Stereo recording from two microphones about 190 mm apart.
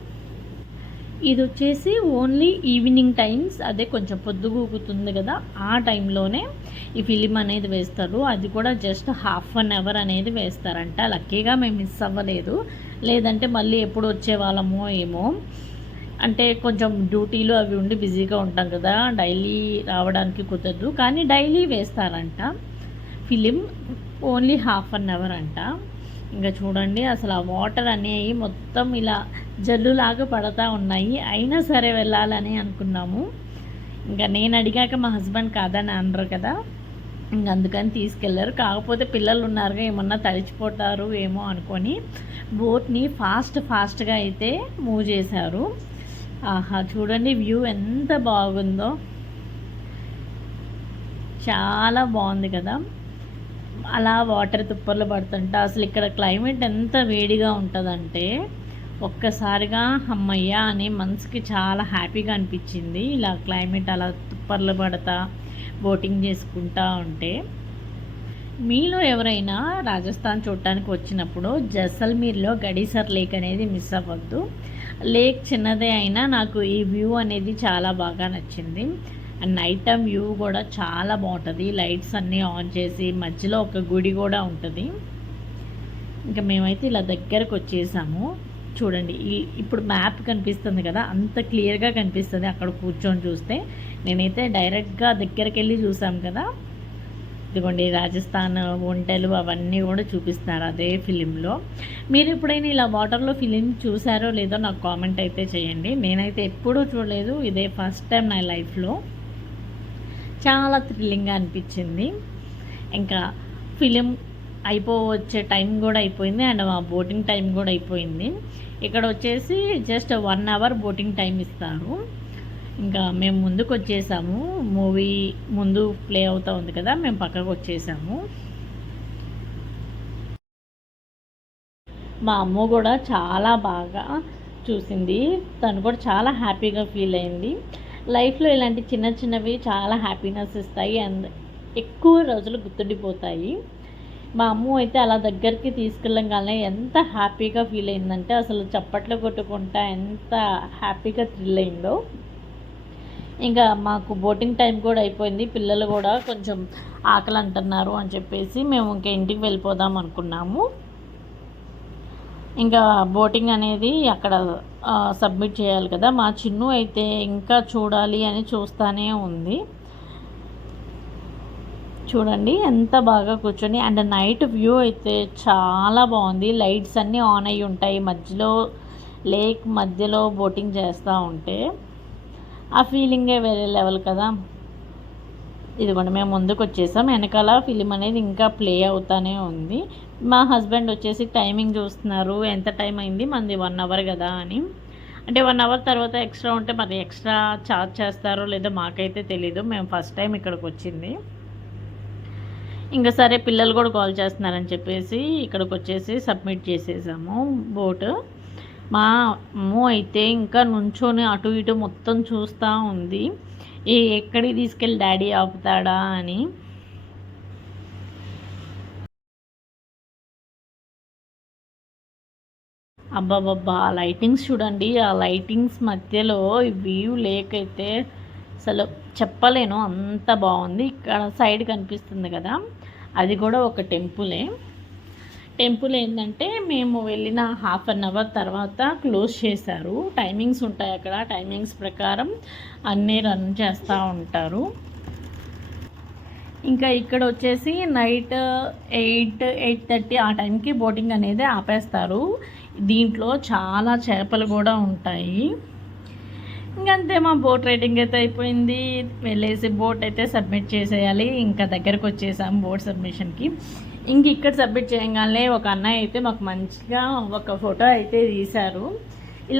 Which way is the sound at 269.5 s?
10° left (ahead or behind).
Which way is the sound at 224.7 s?
Centre (ahead or behind).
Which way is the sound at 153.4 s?
5° left (ahead or behind).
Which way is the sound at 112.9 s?
10° left (ahead or behind).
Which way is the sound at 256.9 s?
Centre (ahead or behind).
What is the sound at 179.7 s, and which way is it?
A woman's voice, 5° left (ahead or behind).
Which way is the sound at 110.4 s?
10° left (ahead or behind).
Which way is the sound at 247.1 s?
10° left (ahead or behind).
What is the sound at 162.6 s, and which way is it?
A woman's voice, 5° left (ahead or behind).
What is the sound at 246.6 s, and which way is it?
Speech, 10° left (ahead or behind).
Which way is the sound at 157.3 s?
20° left (ahead or behind).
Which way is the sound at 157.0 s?
10° left (ahead or behind).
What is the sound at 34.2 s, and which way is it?
A woman's voice, 10° left (ahead or behind).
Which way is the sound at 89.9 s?
15° left (ahead or behind).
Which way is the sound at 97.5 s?
10° left (ahead or behind).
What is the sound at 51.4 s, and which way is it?
A woman's voice, 10° left (ahead or behind).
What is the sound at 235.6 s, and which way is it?
A woman's voice, centre (ahead or behind).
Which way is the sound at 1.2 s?
10° left (ahead or behind).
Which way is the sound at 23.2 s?
10° left (ahead or behind).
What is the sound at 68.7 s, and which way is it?
A woman's voice, 10° left (ahead or behind).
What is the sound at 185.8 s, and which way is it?
A woman's voice, 5° left (ahead or behind).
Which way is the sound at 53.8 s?
10° left (ahead or behind).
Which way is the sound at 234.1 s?
Centre (ahead or behind).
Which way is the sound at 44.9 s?
10° left (ahead or behind).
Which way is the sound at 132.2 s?
Centre (ahead or behind).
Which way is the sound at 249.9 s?
5° left (ahead or behind).